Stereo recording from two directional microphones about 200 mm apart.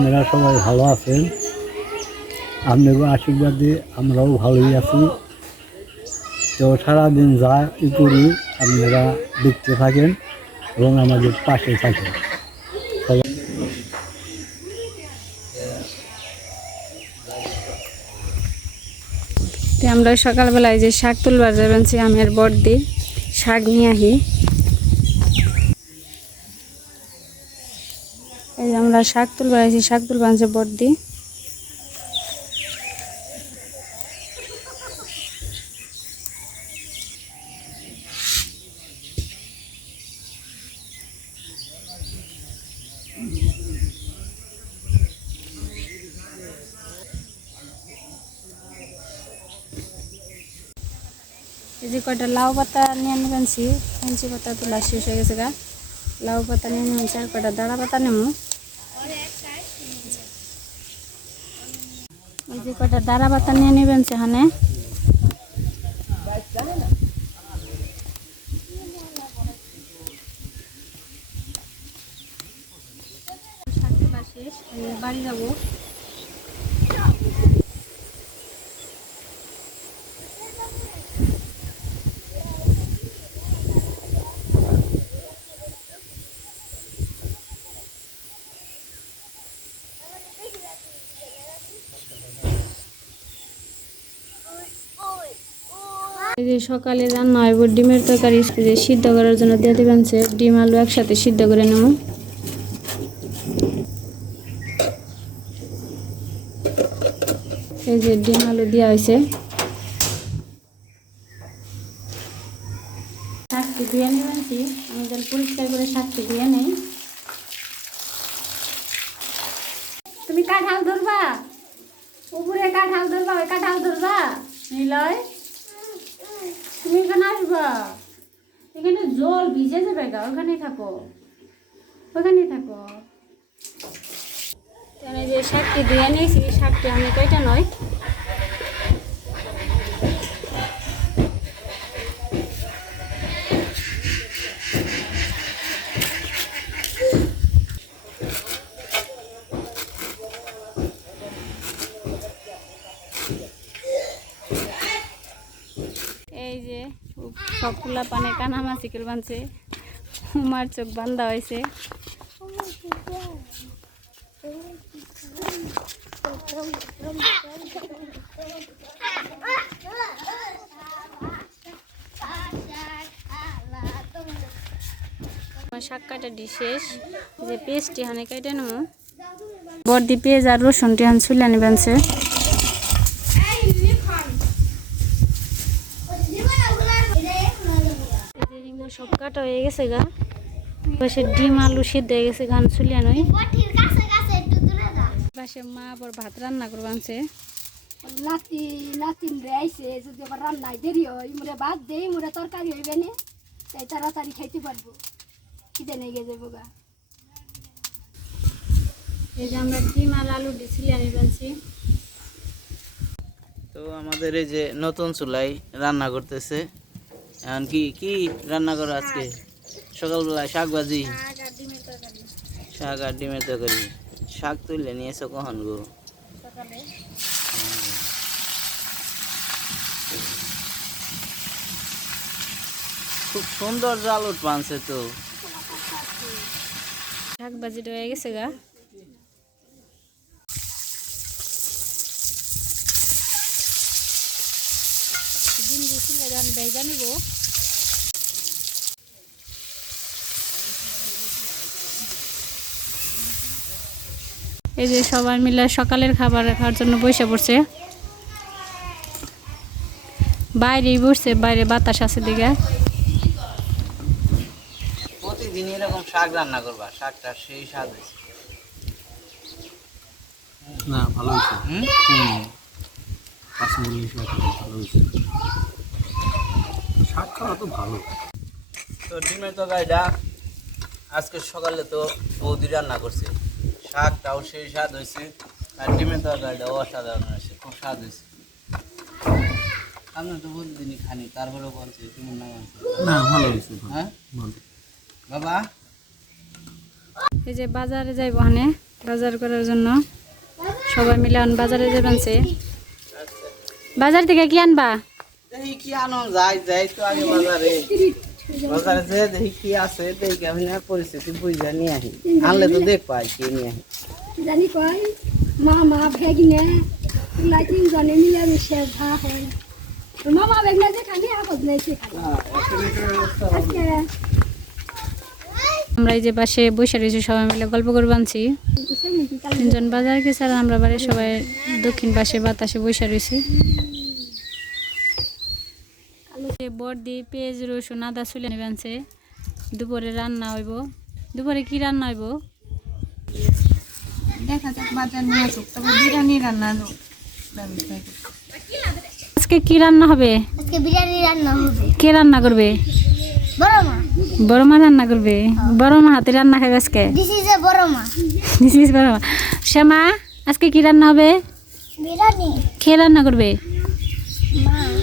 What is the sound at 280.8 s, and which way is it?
Stir, 5° right (ahead or behind).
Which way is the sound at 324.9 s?
10° right (ahead or behind).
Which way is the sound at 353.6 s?
20° left (ahead or behind).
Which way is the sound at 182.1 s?
Centre (ahead or behind).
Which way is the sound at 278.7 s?
45° left (ahead or behind).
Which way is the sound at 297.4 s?
Centre (ahead or behind).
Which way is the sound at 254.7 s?
5° right (ahead or behind).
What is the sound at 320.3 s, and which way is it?
A woman's voice, 25° right (ahead or behind).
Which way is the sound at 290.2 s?
Centre (ahead or behind).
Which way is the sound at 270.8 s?
5° left (ahead or behind).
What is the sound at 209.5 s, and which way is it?
Speech, 5° left (ahead or behind).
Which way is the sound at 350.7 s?
20° left (ahead or behind).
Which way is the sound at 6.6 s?
10° left (ahead or behind).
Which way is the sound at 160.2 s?
10° left (ahead or behind).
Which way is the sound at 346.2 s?
Centre (ahead or behind).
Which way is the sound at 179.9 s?
10° left (ahead or behind).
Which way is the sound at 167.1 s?
30° right (ahead or behind).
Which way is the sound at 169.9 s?
25° left (ahead or behind).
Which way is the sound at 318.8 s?
30° right (ahead or behind).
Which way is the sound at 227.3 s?
5° left (ahead or behind).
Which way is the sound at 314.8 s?
50° right (ahead or behind).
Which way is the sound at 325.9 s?
Centre (ahead or behind).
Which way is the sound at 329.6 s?
Centre (ahead or behind).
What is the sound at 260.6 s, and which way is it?
Speech, 5° left (ahead or behind).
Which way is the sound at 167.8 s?
15° right (ahead or behind).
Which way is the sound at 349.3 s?
5° left (ahead or behind).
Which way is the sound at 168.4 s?
30° left (ahead or behind).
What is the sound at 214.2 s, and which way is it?
Speech, centre (ahead or behind).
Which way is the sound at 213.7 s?
Centre (ahead or behind).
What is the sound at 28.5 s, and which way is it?
Speech, centre (ahead or behind).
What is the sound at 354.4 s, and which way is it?
A woman's voice, 5° left (ahead or behind).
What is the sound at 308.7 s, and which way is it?
Speech, 15° left (ahead or behind).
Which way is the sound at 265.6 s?
Centre (ahead or behind).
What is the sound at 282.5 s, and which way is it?
Speech, centre (ahead or behind).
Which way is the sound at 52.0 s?
5° left (ahead or behind).